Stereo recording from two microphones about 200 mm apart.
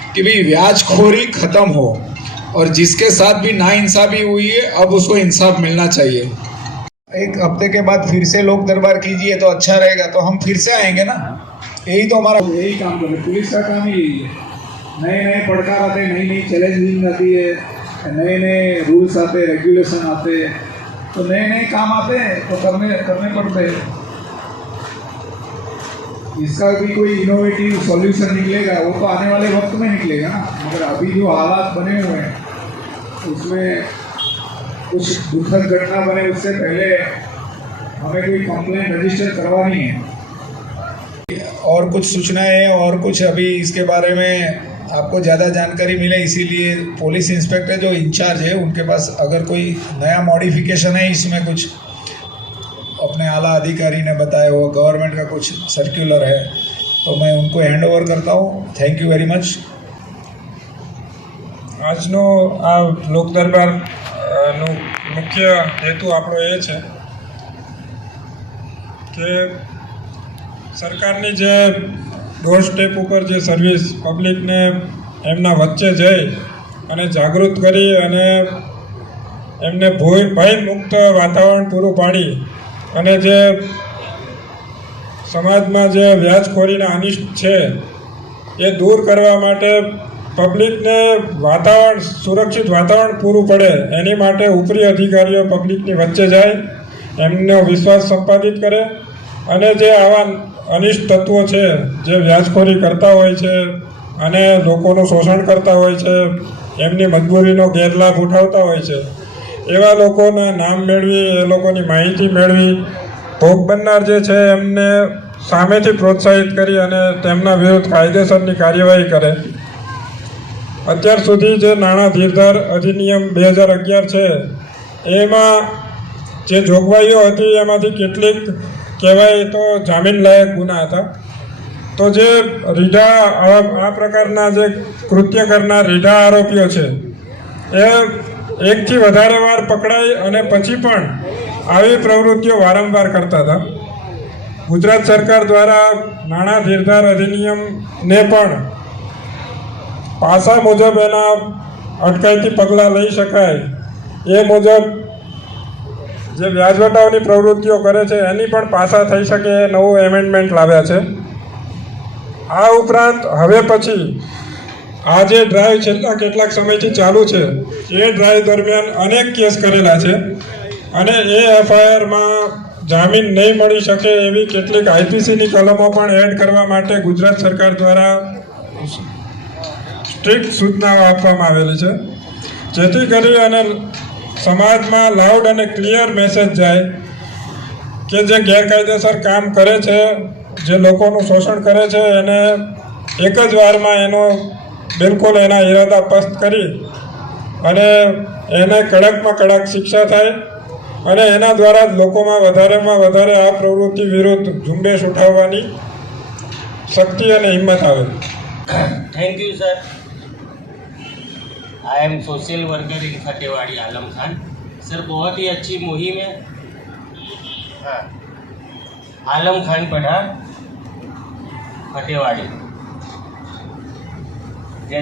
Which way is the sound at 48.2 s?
40° right (ahead or behind).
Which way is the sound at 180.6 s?
55° right (ahead or behind).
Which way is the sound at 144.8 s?
65° left (ahead or behind).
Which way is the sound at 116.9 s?
20° left (ahead or behind).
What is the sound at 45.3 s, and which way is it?
A man's voice, 40° right (ahead or behind).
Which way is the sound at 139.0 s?
65° left (ahead or behind).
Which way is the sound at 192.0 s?
40° right (ahead or behind).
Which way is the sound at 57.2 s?
40° right (ahead or behind).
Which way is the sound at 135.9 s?
50° left (ahead or behind).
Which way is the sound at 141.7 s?
65° left (ahead or behind).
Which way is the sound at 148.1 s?
45° left (ahead or behind).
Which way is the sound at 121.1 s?
50° left (ahead or behind).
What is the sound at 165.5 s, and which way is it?
A man's voice, 55° right (ahead or behind).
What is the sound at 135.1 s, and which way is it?
A man's voice, 60° left (ahead or behind).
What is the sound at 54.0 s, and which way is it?
A man's voice, 40° right (ahead or behind).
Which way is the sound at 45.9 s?
40° left (ahead or behind).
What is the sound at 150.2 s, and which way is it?
A man's voice, 35° left (ahead or behind).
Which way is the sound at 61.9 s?
35° right (ahead or behind).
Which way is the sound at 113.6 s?
15° right (ahead or behind).